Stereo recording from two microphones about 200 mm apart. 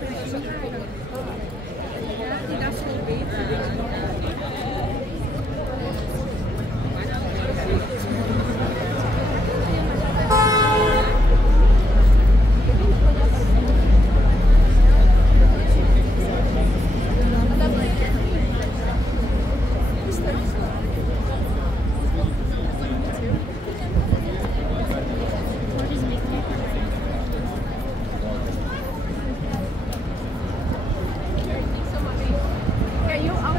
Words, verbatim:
die darf schon beten. Can you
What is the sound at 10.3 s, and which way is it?
Toot, 15° right (ahead or behind).